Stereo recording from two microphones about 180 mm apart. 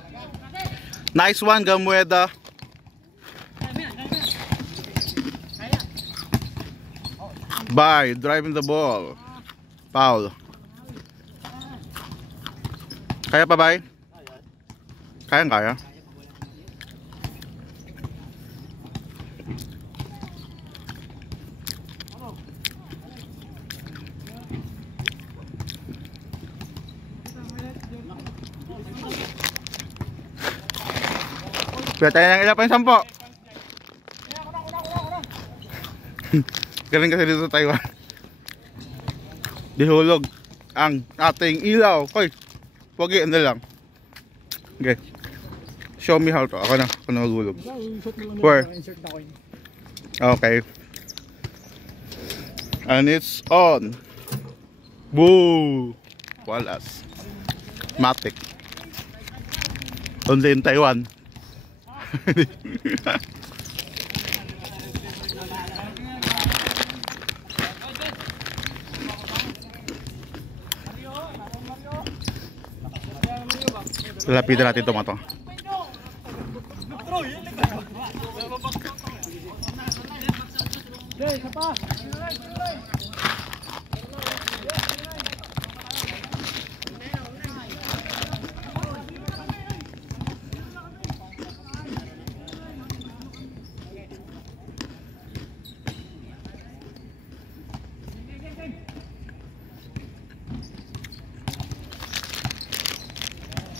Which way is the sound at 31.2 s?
5° right (ahead or behind).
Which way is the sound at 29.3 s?
15° right (ahead or behind).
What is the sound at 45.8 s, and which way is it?
Speech, 10° right (ahead or behind).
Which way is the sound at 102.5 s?
15° right (ahead or behind).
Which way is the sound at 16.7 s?
5° right (ahead or behind).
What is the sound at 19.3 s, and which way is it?
Pig, centre (ahead or behind).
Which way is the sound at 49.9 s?
Centre (ahead or behind).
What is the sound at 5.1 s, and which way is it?
Basketball bounce, centre (ahead or behind).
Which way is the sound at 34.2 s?
20° left (ahead or behind).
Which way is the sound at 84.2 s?
Centre (ahead or behind).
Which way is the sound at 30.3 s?
Centre (ahead or behind).